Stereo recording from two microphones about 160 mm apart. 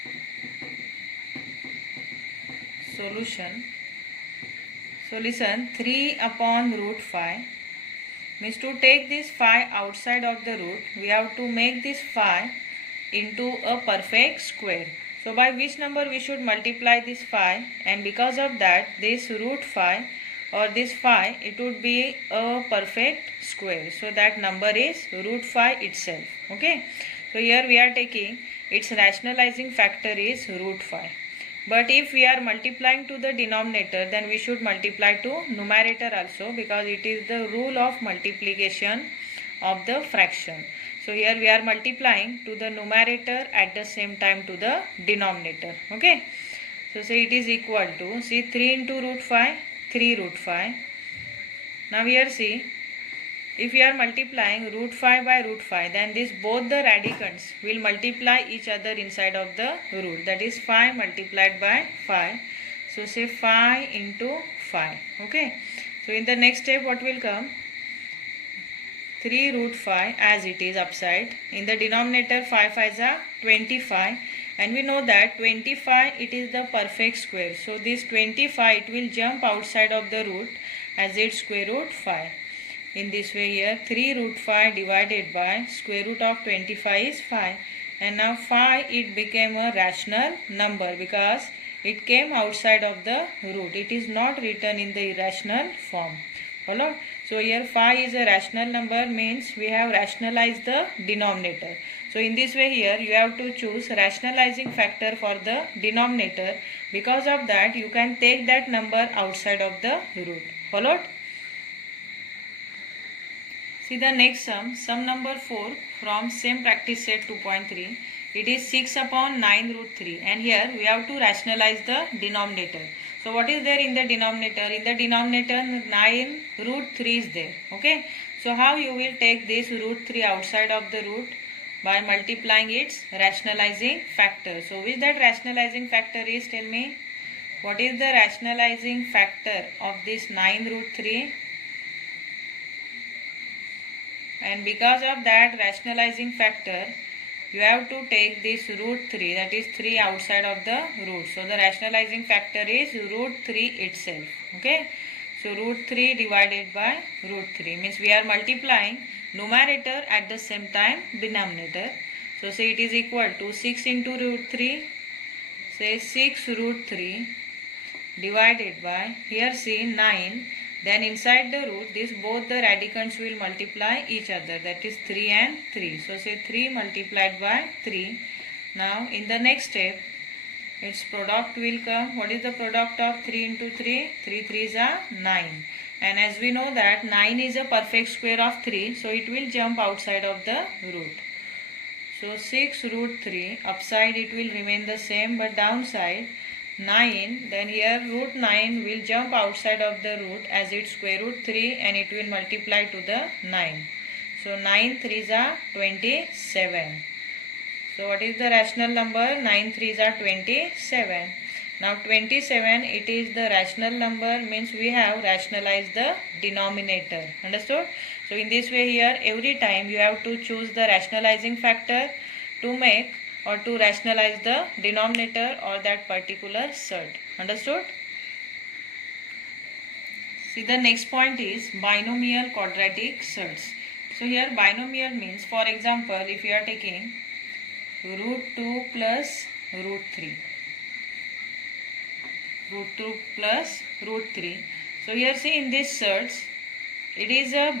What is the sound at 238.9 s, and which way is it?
A woman's voice, 65° right (ahead or behind).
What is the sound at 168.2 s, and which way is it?
Speech, 65° right (ahead or behind).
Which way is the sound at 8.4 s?
75° right (ahead or behind).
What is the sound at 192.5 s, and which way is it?
A woman's voice, 70° right (ahead or behind).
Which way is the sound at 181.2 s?
65° right (ahead or behind).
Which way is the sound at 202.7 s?
65° right (ahead or behind).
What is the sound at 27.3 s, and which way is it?
A woman's voice, 60° right (ahead or behind).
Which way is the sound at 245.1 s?
55° right (ahead or behind).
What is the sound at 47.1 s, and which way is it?
A woman's voice, 65° right (ahead or behind).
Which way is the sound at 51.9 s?
60° right (ahead or behind).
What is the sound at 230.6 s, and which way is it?
A woman's voice, 70° right (ahead or behind).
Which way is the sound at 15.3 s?
65° right (ahead or behind).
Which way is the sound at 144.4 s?
60° right (ahead or behind).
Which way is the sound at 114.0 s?
60° right (ahead or behind).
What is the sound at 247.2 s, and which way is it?
A woman's voice, 60° right (ahead or behind).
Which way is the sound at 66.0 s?
60° right (ahead or behind).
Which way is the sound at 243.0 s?
50° right (ahead or behind).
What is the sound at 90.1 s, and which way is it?
A woman's voice, 75° right (ahead or behind).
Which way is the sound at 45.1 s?
55° right (ahead or behind).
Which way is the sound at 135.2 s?
60° right (ahead or behind).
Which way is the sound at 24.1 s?
60° right (ahead or behind).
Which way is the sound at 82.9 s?
75° right (ahead or behind).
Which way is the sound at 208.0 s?
65° right (ahead or behind).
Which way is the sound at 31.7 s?
60° right (ahead or behind).